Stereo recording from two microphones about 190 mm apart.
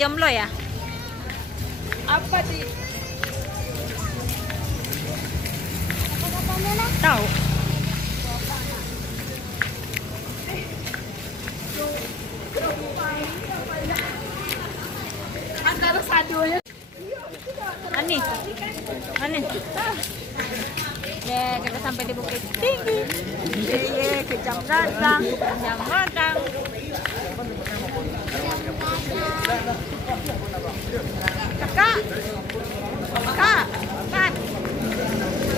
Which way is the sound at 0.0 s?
Centre (ahead or behind).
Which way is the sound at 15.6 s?
55° left (ahead or behind).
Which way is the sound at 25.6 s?
5° left (ahead or behind).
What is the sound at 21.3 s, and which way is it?
Speech, 5° left (ahead or behind).